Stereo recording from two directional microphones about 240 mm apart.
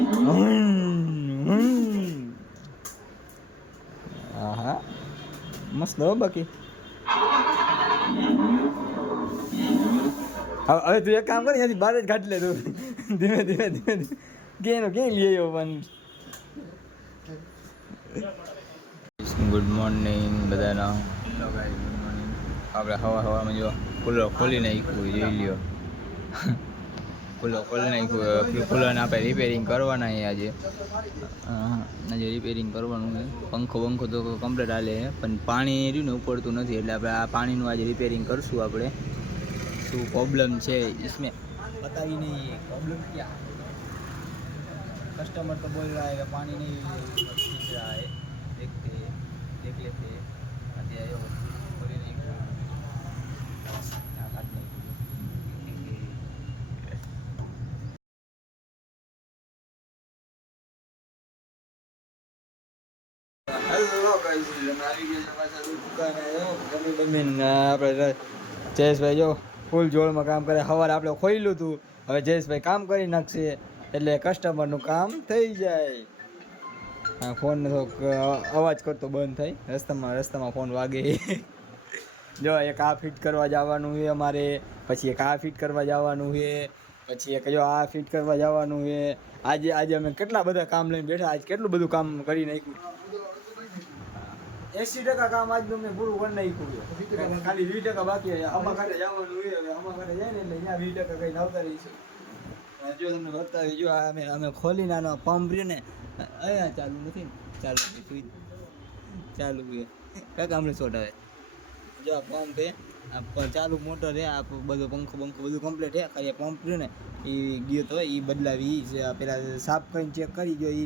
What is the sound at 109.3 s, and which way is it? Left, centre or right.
Speech, right.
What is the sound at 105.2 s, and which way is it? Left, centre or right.
Speech, right.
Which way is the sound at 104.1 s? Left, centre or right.
Right.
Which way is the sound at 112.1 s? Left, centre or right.
Right.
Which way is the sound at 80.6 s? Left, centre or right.
Centre.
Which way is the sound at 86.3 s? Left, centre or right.
Right.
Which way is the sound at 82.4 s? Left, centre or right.
Centre.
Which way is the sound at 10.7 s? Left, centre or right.
Centre.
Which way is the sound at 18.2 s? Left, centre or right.
Centre.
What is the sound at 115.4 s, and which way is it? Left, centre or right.
Speech, centre.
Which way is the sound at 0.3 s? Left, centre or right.
Centre.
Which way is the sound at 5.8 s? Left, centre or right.
Centre.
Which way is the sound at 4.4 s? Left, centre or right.
Centre.